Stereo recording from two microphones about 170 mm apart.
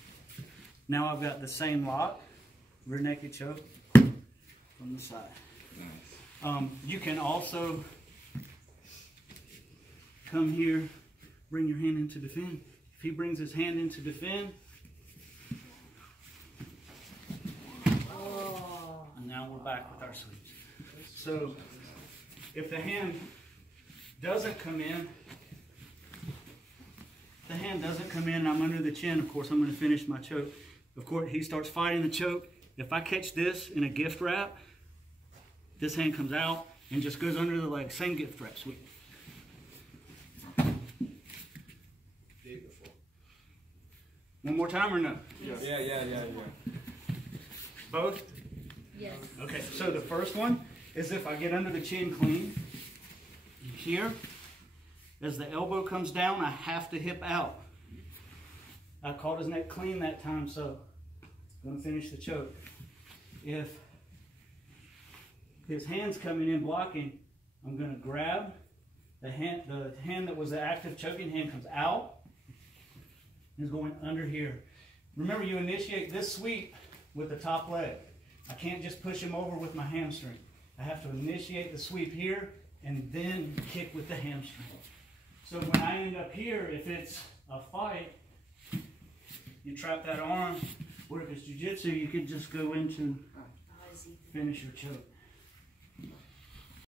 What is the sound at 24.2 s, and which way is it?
Speech, centre (ahead or behind).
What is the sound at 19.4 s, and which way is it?
Speech, 10° left (ahead or behind).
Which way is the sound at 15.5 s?
5° left (ahead or behind).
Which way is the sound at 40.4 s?
10° left (ahead or behind).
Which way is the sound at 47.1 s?
Centre (ahead or behind).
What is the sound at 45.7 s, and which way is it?
A man's voice, 35° right (ahead or behind).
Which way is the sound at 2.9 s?
15° left (ahead or behind).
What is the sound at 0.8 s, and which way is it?
Speech, 15° left (ahead or behind).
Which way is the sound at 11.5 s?
10° left (ahead or behind).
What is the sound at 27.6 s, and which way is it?
Speech, centre (ahead or behind).